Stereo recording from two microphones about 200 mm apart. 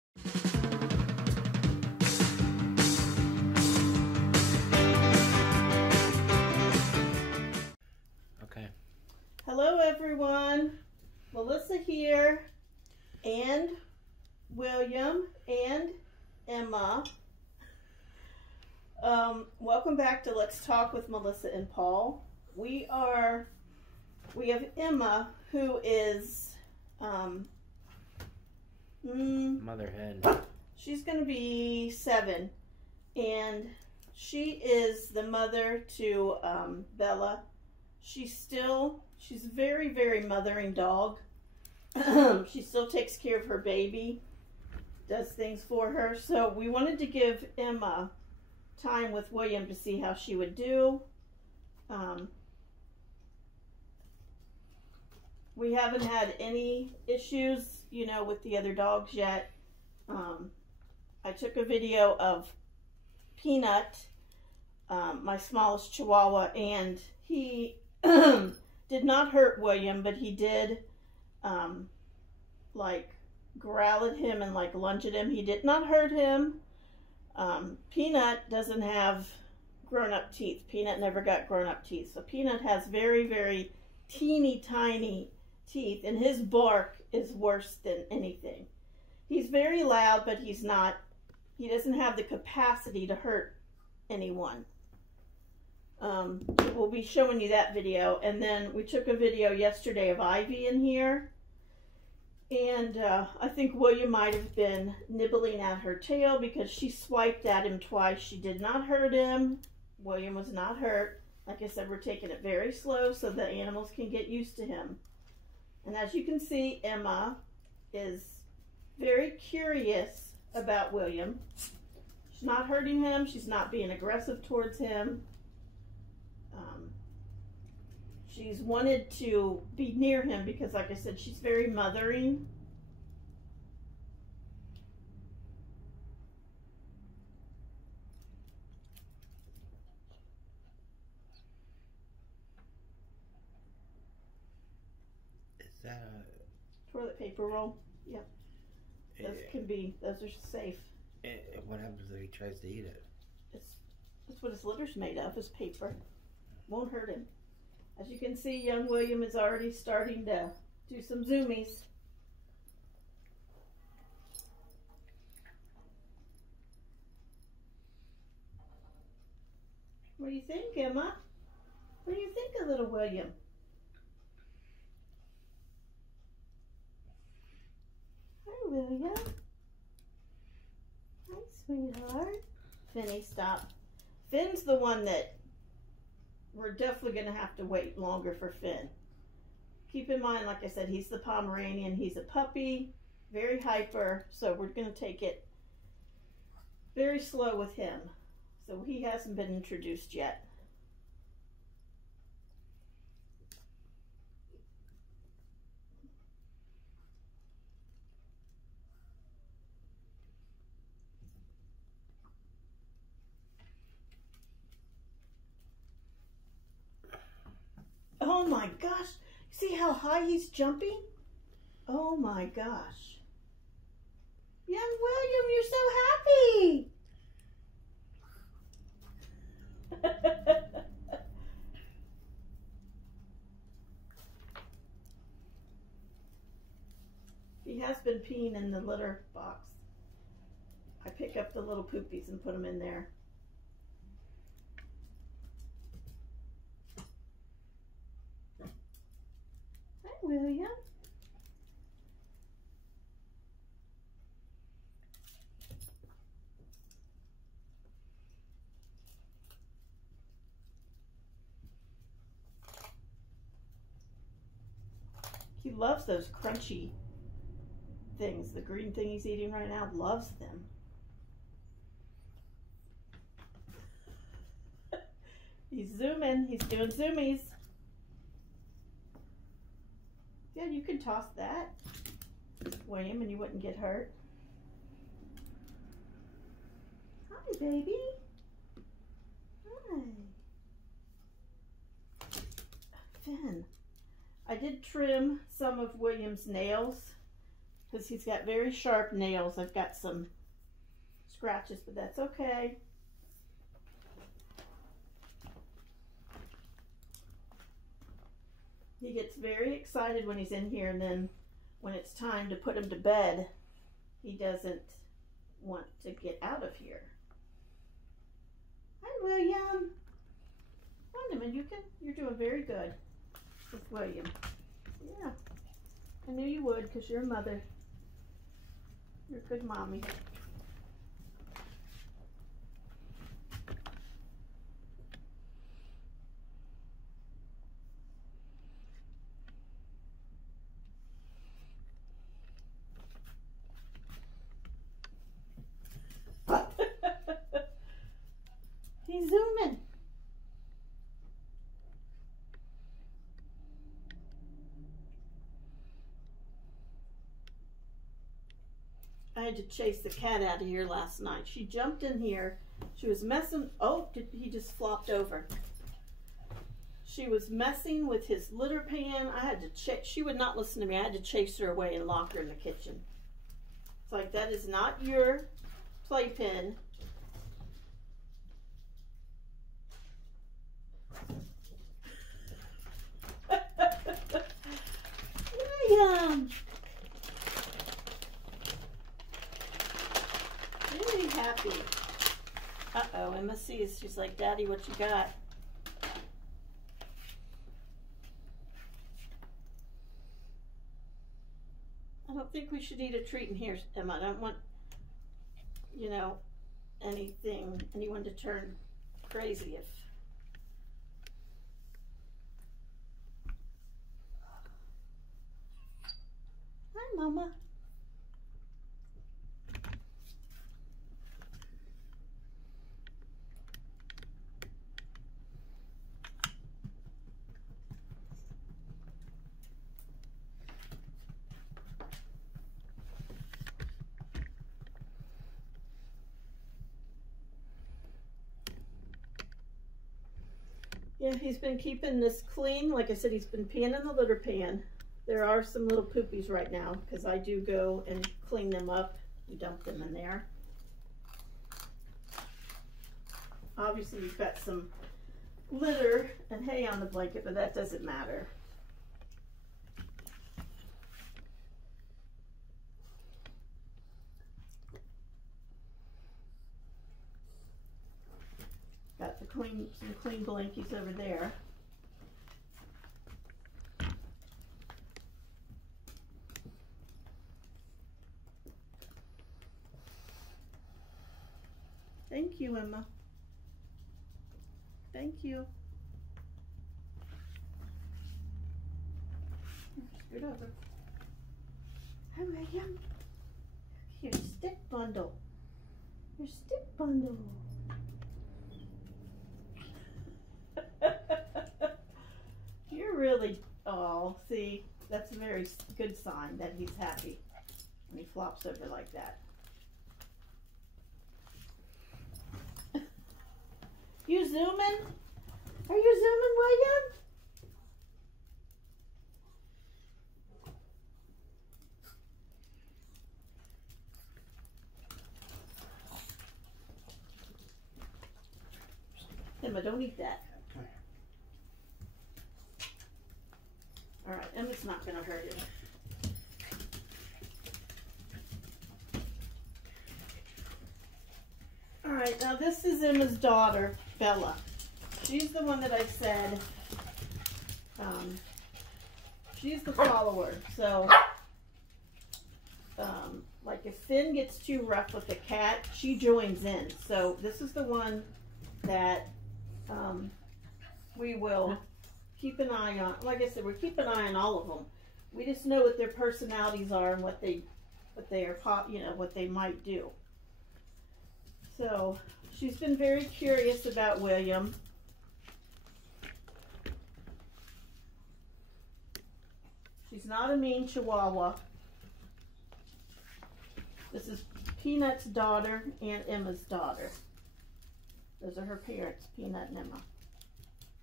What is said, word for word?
Okay. Hello everyone, Melissa here, and William and Emma. Um, welcome back to Let's Talk with Melissa and Paul. We are, we have Emma, who is, um, mm, motherhead. She's going to be seven, and she is the mother to um, Bella. She's still, she's a very, very mothering dog. She still takes care of her baby, does things for her. So we wanted to give Emma time with William to see how she would do. Um, we haven't had any issues, you know, with the other dogs yet. Um, I took a video of Peanut, um, my smallest Chihuahua, and he did not hurt William, but he did um, like growl at him and like lunge at him. He did not hurt him. Um, Peanut doesn't have grown-up teeth. Peanut never got grown-up teeth. So Peanut has very, very teeny tiny teeth, and his bark is worse than anything. He's very loud, but he's not, he doesn't have the capacity to hurt anyone. Um, we'll be showing you that video. And then we took a video yesterday of Ivy in here. And uh, I think William might have been nibbling at her tail because she swiped at him twice. She did not hurt him. William was not hurt. Like I said, we're taking it very slow so the animals can get used to him. And as you can see, Emma is very curious about William. She's not hurting him. She's not being aggressive towards him. Um, she's wanted to be near him because, like I said, she's very mothering. Is that a toilet paper roll? Yep. Those it, can be, those are safe. It, what happens if he tries to eat it? It's, that's what his litter's made of, is paper. Won't hurt him. As you can see, young William is already starting to do some zoomies. What do you think, Emma? What do you think of little William? Hi, William. Hi, sweetheart. Finny, stop. Finn's the one that we're definitely going to have to wait longer for Finn. Keep in mind, like I said, he's the Pomeranian. He's a puppy, very hyper, so we're going to take it very slow with him. So he hasn't been introduced yet. Oh my gosh, see how high he's jumping? Oh my gosh. Young William, you're so happy. He has been peeing in the litter box. I pick up the little poopies and put them in there. Hi, William. He loves those crunchy things. The green thing he's eating right now, loves them. He's zooming. He's doing zoomies. Yeah, you can toss that, William, and you wouldn't get hurt. Hi, baby. Hi. Finn. I did trim some of William's nails because he's got very sharp nails. I've got some scratches, but that's okay. He gets very excited when he's in here, and then when it's time to put him to bed, he doesn't want to get out of here. Hi, William. Wait a minute, you can, you're doing very good with William. Yeah, I knew you would because you're a mother. You're a good mommy. He's zooming. I had to chase the cat out of here last night. She jumped in here. She was messing. Oh, did, he just flopped over. She was messing with his litter pan. I had to chase. She would not listen to me. I had to chase her away and lock her in the kitchen. It's like, that is not your playpen. William. Really happy. Uh-oh, Emma sees. She's like, Daddy, what you got? I don't think we should eat a treat in here, Emma. I don't want, you know, anything, anyone to turn crazy if Mama. Yeah, he's been keeping this clean. Like I said, he's been peeing in the litter pan. There are some little poopies right now because I do go and clean them up. We dump them in there. Obviously, we've got some litter and hay on the blanket, but that doesn't matter. Got the clean, some clean blankies over there. Thank you, Emma. Thank you. Scoot over. Hi, William. Your stick bundle. Your stick bundle. You're really, oh, see, that's a very good sign that he's happy when he flops over like that. You zooming? Are you zooming, William? Emma, don't eat that. All right, Emma's not going to hurt him. All right, now this is Emma's daughter, Bella. She's the one that I said, um, she's the follower. So, um, like if Finn gets too rough with the cat, she joins in. So this is the one that um, we will keep an eye on. Like I said, we keep an eye on all of them. We just know what their personalities are and what they, what they are, you know, what they might do. So she's been very curious about William. She's not a mean Chihuahua. This is Peanut's daughter and Emma's daughter. Those are her parents, Peanut and Emma.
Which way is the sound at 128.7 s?
35° left (ahead or behind).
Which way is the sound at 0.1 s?
10° left (ahead or behind).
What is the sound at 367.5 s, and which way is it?
Speech, 30° right (ahead or behind).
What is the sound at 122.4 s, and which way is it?
Speech, 35° left (ahead or behind).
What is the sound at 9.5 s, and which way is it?
A woman's voice, 35° left (ahead or behind).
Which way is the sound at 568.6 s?
35° left (ahead or behind).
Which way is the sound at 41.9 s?
35° left (ahead or behind).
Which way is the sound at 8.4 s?
Centre (ahead or behind).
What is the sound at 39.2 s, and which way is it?
Speech, 35° left (ahead or behind).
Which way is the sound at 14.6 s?
35° left (ahead or behind).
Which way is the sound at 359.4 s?
30° right (ahead or behind).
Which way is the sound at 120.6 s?
30° left (ahead or behind).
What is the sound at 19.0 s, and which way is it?
Speech, 30° left (ahead or behind).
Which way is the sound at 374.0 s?
30° right (ahead or behind).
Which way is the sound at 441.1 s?
20° right (ahead or behind).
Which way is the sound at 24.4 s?
35° left (ahead or behind).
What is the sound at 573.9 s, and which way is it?
Speech, 30° left (ahead or behind).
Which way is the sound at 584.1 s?
25° left (ahead or behind).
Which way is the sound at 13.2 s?
35° left (ahead or behind).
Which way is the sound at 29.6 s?
10° right (ahead or behind).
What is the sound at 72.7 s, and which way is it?
A woman's voice, 30° left (ahead or behind).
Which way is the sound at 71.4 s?
30° left (ahead or behind).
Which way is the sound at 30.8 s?
35° left (ahead or behind).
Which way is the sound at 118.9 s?
35° left (ahead or behind).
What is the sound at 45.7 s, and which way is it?
Speech, 35° left (ahead or behind).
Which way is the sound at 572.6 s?
30° left (ahead or behind).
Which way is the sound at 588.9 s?
20° left (ahead or behind).